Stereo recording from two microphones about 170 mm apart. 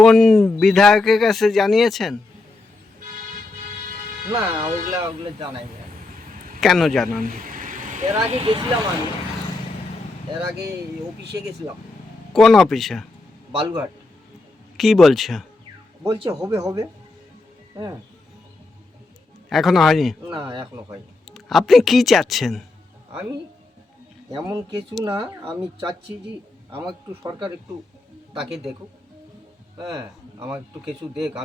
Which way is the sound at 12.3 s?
Centre (ahead or behind).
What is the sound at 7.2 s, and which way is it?
Speech, 55° right (ahead or behind).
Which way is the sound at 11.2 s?
75° right (ahead or behind).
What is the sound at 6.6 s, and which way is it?
Speech, centre (ahead or behind).